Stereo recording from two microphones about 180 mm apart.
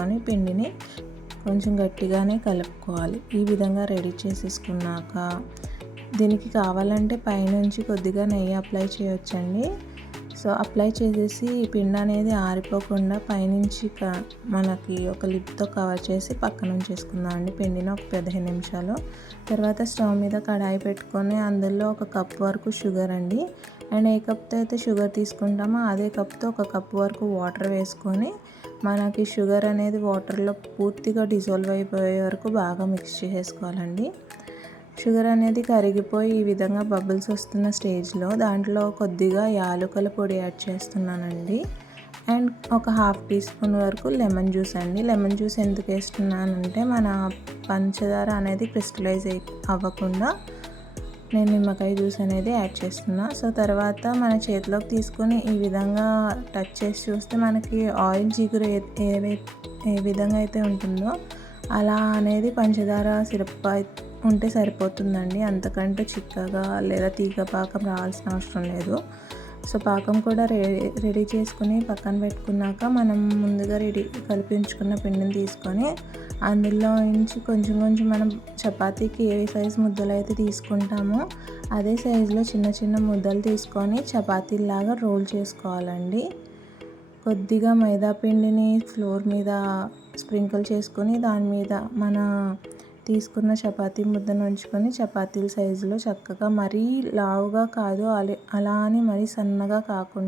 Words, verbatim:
అని పిండిని కొంచెం గట్టిగానే కలుపుకోవాలి. ఈ విధంగా రెడీ చేసేసుకున్నాక దీనికి కావాలంటే పైనుంచి కొద్దిగా నెయ్యి అప్లై చేయొచ్చండి. సో అప్లై చేసేసి పిండి అనేది ఆరిపోకుండా పైనుంచి మనకి ఒక లిప్తో కవర్ చేసి పక్కన ఉంచేసుకుందాం అండి పిండిని ఒక పదిహేను నిమిషాలు. తర్వాత స్టవ్ మీద కడాయి పెట్టుకొని అందులో ఒక కప్ వరకు షుగర్ అండి, అండ్ ఏ కప్తో అయితే షుగర్ తీసుకుంటామో అదే కప్తో ఒక కప్ వరకు వాటర్ వేసుకొని మనకి షుగర్ అనేది వాటర్లో పూర్తిగా డిజాల్వ్ అయిపోయే వరకు బాగా మిక్స్ చేసేసుకోవాలండి. షుగర్ అనేది కరిగిపోయి ఈ విధంగా బబుల్స్ వస్తున్న స్టేజ్లో దాంట్లో కొద్దిగా యాలకుల పొడి యాడ్ చేస్తున్నానండి, అండ్ ఒక హాఫ్ టీ స్పూన్ వరకు లెమన్ జ్యూస్ అండి. లెమన్ జ్యూస్ ఎందుకు వేస్తున్నానంటే మన పంచదార అనేది క్రిస్టలైజ్ అవ్వకుండా నేను నిమ్మకాయ జ్యూస్ అనేది యాడ్ చేస్తున్నా. సో తర్వాత మన చేతిలోకి తీసుకొని ఈ విధంగా టచ్ చేసి చూస్తే మనకి ఆయిల్ జిగురు ఏ ఏ విధంగా అయితే ఉంటుందో అలా అనేది పంచదార సిరప్ ఉంటే సరిపోతుందండి, అంతకంటే చిక్కగా లేదా తీగ పాకం రావాల్సిన అవసరం లేదు. సో పాకం కూడా రెడీ రెడీ చేసుకుని పక్కన పెట్టుకున్నాక మనం ముందుగా రెడీ కలిపించుకున్న పిండిని తీసుకొని అందులో నుంచి కొంచెం కొంచెం మనం చపాతీకి ఏ సైజు ముద్దలు అయితే తీసుకుంటామో అదే సైజులో చిన్న చిన్న ముద్దలు తీసుకొని చపాతీలాగా రోల్ చేసుకోవాలండి. కొద్దిగా మైదా పిండిని ఫ్లోర్ మీద స్ప్రింకిల్ చేసుకొని దాని మీద మన తీసుకున్న చపాతీ ముద్దను ఉంచుకొని చపాతీల సైజులో చక్కగా మరీ లావుగా కాదు అలా అని మరీ సన్నగా కాకుండా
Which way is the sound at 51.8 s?
20° right (ahead or behind).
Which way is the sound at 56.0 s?
15° right (ahead or behind).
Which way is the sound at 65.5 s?
15° right (ahead or behind).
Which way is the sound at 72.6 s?
Centre (ahead or behind).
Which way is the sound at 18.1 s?
Centre (ahead or behind).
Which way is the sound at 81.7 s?
20° right (ahead or behind).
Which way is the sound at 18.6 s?
15° right (ahead or behind).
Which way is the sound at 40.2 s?
20° right (ahead or behind).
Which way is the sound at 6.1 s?
Centre (ahead or behind).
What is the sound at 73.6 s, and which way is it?
Speech, 15° right (ahead or behind).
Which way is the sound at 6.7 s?
20° right (ahead or behind).